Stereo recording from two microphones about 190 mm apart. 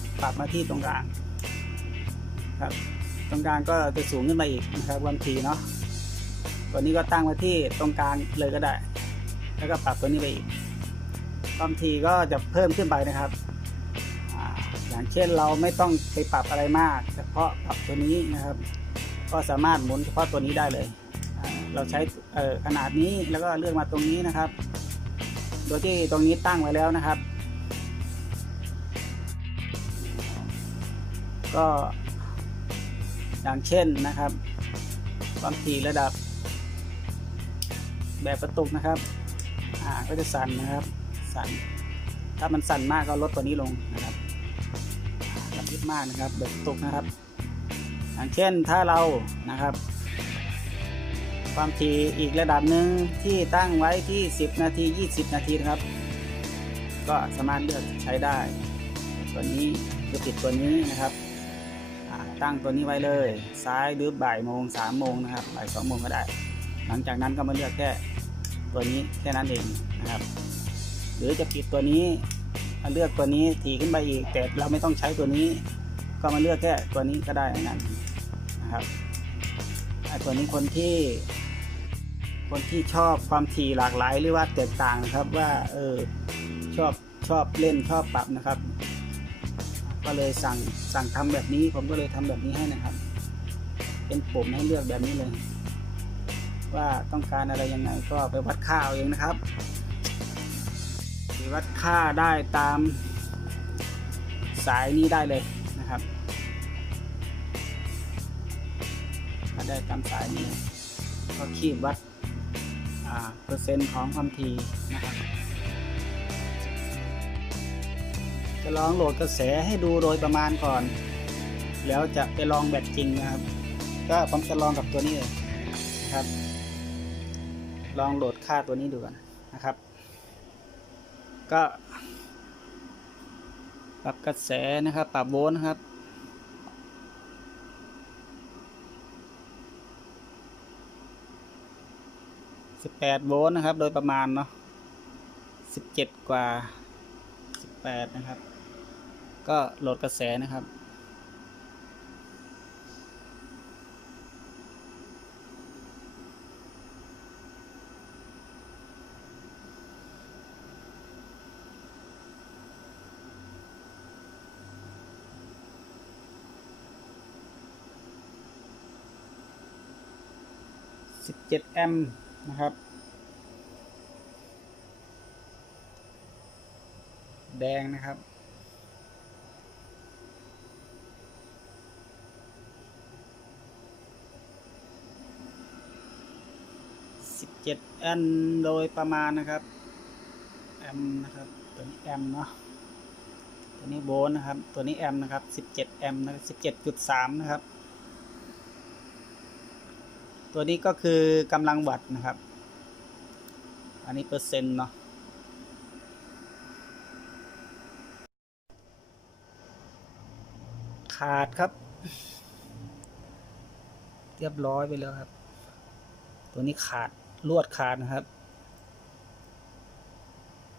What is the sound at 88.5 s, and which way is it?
Music, 25° right (ahead or behind).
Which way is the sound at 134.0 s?
Centre (ahead or behind).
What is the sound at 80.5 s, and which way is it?
Speech, 15° right (ahead or behind).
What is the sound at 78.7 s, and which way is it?
Speech, 15° right (ahead or behind).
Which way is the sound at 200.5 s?
Centre (ahead or behind).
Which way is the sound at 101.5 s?
5° right (ahead or behind).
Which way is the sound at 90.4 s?
15° right (ahead or behind).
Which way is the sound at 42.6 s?
Centre (ahead or behind).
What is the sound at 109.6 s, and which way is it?
Speech, centre (ahead or behind).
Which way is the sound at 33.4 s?
10° right (ahead or behind).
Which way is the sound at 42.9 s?
10° right (ahead or behind).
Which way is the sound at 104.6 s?
5° right (ahead or behind).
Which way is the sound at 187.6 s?
Centre (ahead or behind).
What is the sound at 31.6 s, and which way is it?
Speech, 10° right (ahead or behind).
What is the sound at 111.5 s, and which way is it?
Speech, 5° right (ahead or behind).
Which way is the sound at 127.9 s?
Centre (ahead or behind).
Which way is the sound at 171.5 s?
10° right (ahead or behind).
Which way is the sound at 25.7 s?
15° right (ahead or behind).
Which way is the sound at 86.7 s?
30° right (ahead or behind).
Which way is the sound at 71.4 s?
10° right (ahead or behind).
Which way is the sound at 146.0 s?
5° right (ahead or behind).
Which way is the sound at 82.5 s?
10° right (ahead or behind).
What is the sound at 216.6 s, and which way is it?
Speech, 10° right (ahead or behind).